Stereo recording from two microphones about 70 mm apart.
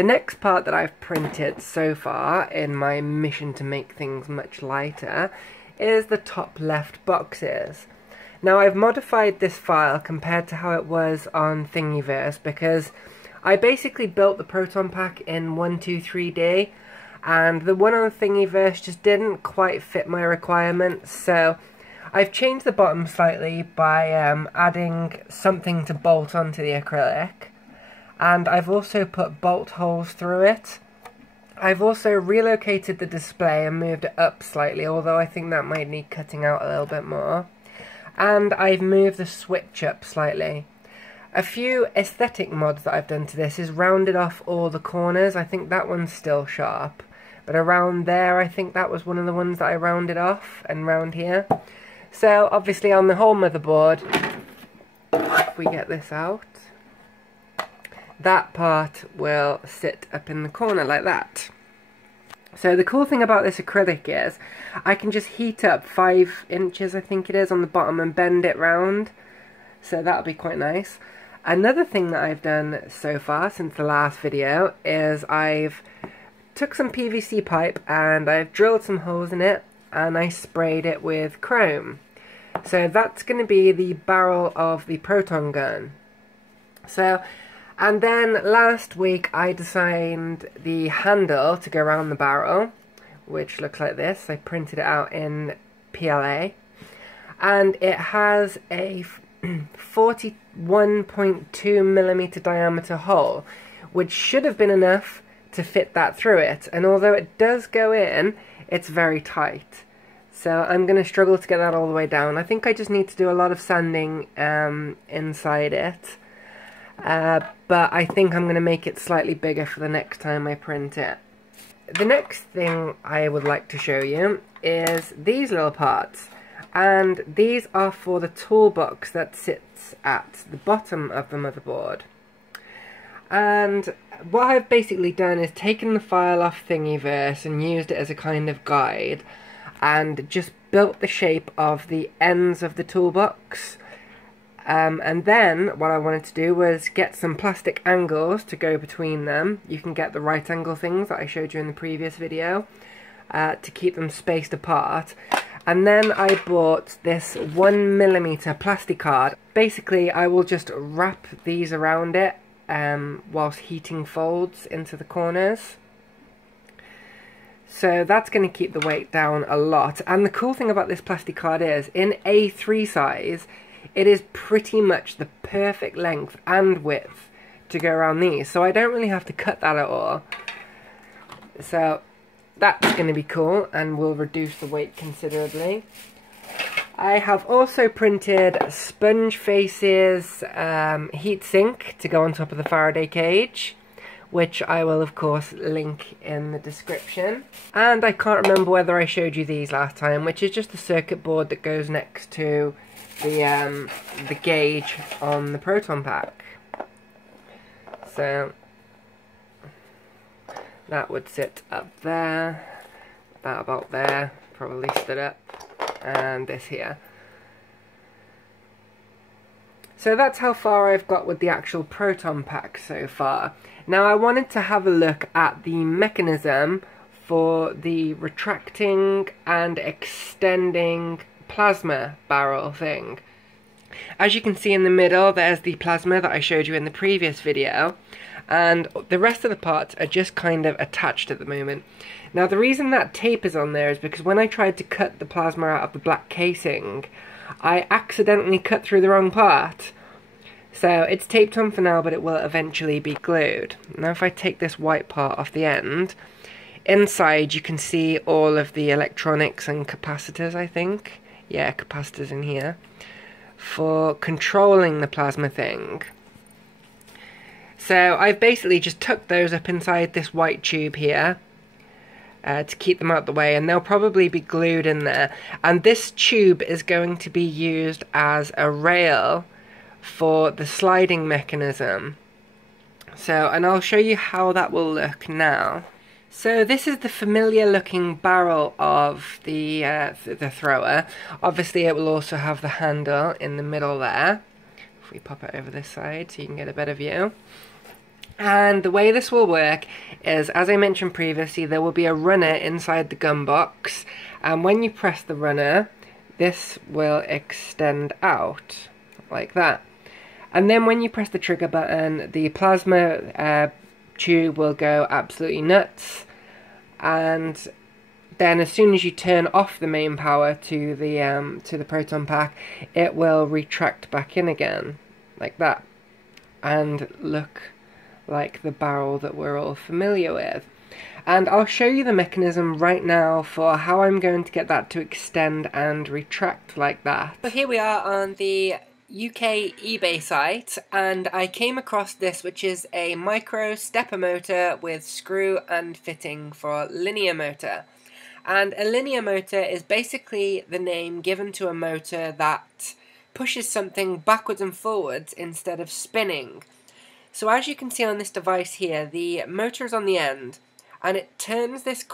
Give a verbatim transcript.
The next part that I've printed so far in my mission to make things much lighter is the top left boxes. Now I've modified this file compared to how it was on Thingiverse because I basically built the Proton Pack in one two three D and the one on Thingiverse just didn't quite fit my requirements, so I've changed the bottom slightly by um, adding something to bolt onto the acrylic, and I've also put bolt holes through it. I've also relocated the display and moved it up slightly, although I think that might need cutting out a little bit more. And I've moved the switch up slightly. A few aesthetic mods that I've done to this is rounded off all the corners. I think that one's still sharp, but around there I think that was one of the ones that I rounded off, and round here. So obviously on the whole motherboard, if we get this out, that part will sit up in the corner like that. So the cool thing about this acrylic is I can just heat up five inches, I think it is, on the bottom and bend it round. So that'll be quite nice. Another thing that I've done so far since the last video is I've took some P V C pipe and I've drilled some holes in it and I sprayed it with chrome. So that's going to be the barrel of the proton gun. So, and then last week I designed the handle to go around the barrel, which looks like this. I printed it out in P L A, and it has a forty-one point two millimeter diameter hole, which should have been enough to fit that through it, and although it does go in, it's very tight. So I'm going to struggle to get that all the way down. I think I just need to do a lot of sanding um, inside it. Uh, but I think I'm going to make it slightly bigger for the next time I print it. The next thing I would like to show you is these little parts. And these are for the toolbox that sits at the bottom of the motherboard. And what I've basically done is taken the file off Thingiverse and used it as a kind of guide, and just built the shape of the ends of the toolbox. Um, and then what I wanted to do was get some plastic angles to go between them. You can get the right angle things that I showed you in the previous video uh, to keep them spaced apart. And then I bought this one millimeter plastic card. Basically I will just wrap these around it um, whilst heating folds into the corners. So that's going to keep the weight down a lot. And the cool thing about this plastic card is, in A three size, it is pretty much the perfect length and width to go around these. So I don't really have to cut that at all. So that's going to be cool and will reduce the weight considerably. I have also printed Sponge Faces um, heatsink to go on top of the Faraday cage, which I will of course link in the description. And I can't remember whether I showed you these last time, which is just the circuit board that goes next to the, um, the gauge on the Proton Pack. So that would sit up there, that about there, probably stood up, and this here. So that's how far I've got with the actual Proton Pack so far. Now I wanted to have a look at the mechanism for the retracting and extending plasma barrel thing. As you can see in the middle, there's the plasma that I showed you in the previous video, and the rest of the parts are just kind of attached at the moment. Now the reason that tape is on there is because when I tried to cut the plasma out of the black casing, I accidentally cut through the wrong part. So it's taped on for now, but it will eventually be glued. Now if I take this white part off the end, inside you can see all of the electronics and capacitors, I think. Yeah, capacitors in here, for controlling the plasma thing. So I've basically just tucked those up inside this white tube here uh, to keep them out of the way, and they'll probably be glued in there. And this tube is going to be used as a rail for the sliding mechanism. So, and I'll show you how that will look now. So this is the familiar looking barrel of the, uh, th the thrower. Obviously it will also have the handle in the middle there. If we pop it over this side so you can get a better view. And the way this will work is, as I mentioned previously, there will be a runner inside the gun box, and when you press the runner, this will extend out like that. And then when you press the trigger button, the plasma uh, tube will go absolutely nuts, and then as soon as you turn off the main power to the um, to the Proton Pack, it will retract back in again like that and look like the barrel that we're all familiar with. And I'll show you the mechanism right now for how I'm going to get that to extend and retract like that. So here we are on the U K eBay site, and I came across this, which is a micro stepper motor with screw and fitting for linear motor. And a linear motor is basically the name given to a motor that pushes something backwards and forwards instead of spinning. So as you can see on this device here, the motor is on the end, and it turns this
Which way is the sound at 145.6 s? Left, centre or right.
Centre.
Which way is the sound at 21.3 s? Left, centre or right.
Left.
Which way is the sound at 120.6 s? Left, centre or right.
Left.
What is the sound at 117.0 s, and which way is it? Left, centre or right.
Speech, centre.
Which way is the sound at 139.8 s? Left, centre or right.
Left.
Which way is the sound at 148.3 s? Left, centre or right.
Left.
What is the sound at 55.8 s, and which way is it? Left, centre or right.
Speech, left.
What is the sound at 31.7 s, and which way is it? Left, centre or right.
Speech, left.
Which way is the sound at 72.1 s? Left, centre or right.
Left.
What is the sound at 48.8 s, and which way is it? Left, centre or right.
Speech, centre.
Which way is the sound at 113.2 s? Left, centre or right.
Left.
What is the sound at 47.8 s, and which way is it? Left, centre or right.
Speech, centre.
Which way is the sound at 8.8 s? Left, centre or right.
Left.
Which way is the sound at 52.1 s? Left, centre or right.
Centre.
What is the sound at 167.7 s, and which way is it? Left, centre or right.
Speech, left.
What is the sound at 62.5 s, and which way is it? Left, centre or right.
Speech, left.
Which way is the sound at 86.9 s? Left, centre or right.
Left.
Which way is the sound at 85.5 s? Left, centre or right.
Left.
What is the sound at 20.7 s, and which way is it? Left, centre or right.
Speech, centre.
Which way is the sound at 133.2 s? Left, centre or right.
Left.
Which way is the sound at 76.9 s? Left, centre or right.
Left.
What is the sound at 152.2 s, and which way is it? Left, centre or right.
Speech, left.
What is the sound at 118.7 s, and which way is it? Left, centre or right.
Speech, left.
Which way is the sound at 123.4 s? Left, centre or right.
Left.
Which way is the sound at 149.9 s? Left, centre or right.
Left.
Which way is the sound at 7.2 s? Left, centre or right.
Left.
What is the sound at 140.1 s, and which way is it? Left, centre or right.
Speech, centre.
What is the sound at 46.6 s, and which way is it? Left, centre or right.
Speech, left.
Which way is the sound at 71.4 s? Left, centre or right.
Left.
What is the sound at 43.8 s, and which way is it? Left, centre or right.
Speech, left.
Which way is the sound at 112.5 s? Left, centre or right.
Left.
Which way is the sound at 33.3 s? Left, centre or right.
Left.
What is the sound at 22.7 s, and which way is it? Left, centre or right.
Speech, left.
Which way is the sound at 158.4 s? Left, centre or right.
Left.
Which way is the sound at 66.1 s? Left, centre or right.
Left.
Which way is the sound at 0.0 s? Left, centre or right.
Centre.